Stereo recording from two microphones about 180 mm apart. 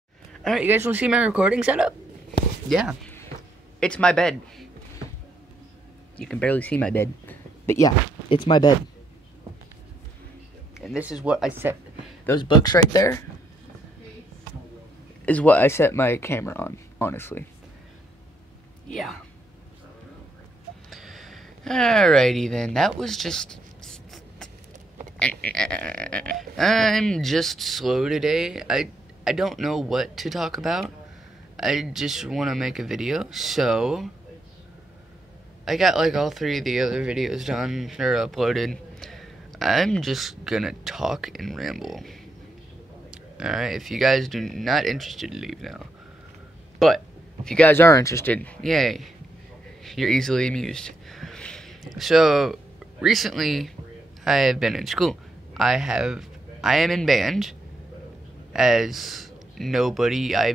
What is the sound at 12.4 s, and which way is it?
Speech, 25° left (ahead or behind).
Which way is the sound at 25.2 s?
5° left (ahead or behind).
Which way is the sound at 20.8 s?
Centre (ahead or behind).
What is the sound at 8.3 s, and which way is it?
Speech, 25° left (ahead or behind).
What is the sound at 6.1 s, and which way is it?
A man's voice, 5° left (ahead or behind).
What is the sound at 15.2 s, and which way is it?
Speech, 10° left (ahead or behind).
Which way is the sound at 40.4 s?
5° right (ahead or behind).